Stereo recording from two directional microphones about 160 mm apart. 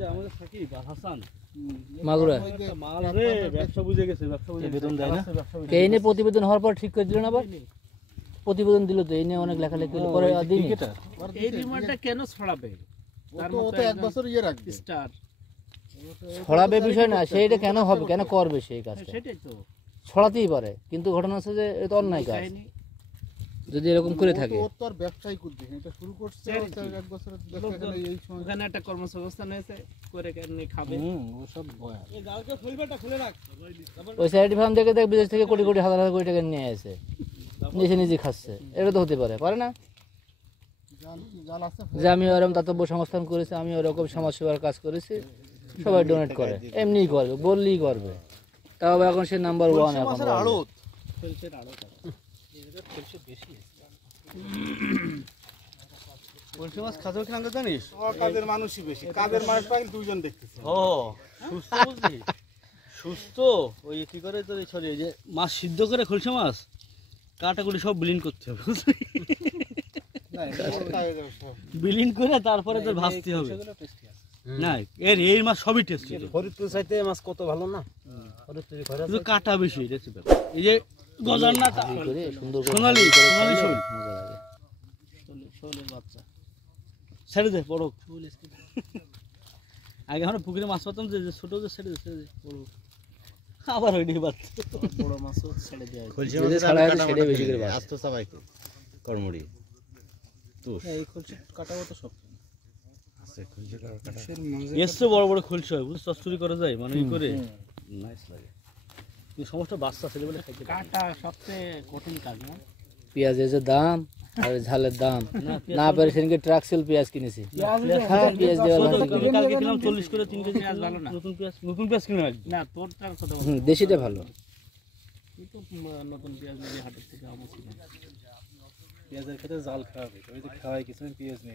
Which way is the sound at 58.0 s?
50° left (ahead or behind).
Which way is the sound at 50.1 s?
25° left (ahead or behind).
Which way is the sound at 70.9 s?
50° left (ahead or behind).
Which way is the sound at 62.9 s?
10° left (ahead or behind).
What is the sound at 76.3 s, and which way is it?
Speech, 15° left (ahead or behind).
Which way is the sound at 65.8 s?
40° left (ahead or behind).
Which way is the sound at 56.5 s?
25° left (ahead or behind).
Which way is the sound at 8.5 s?
5° left (ahead or behind).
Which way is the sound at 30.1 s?
75° left (ahead or behind).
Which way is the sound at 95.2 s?
55° left (ahead or behind).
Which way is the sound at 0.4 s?
45° right (ahead or behind).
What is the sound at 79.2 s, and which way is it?
Speech, 40° left (ahead or behind).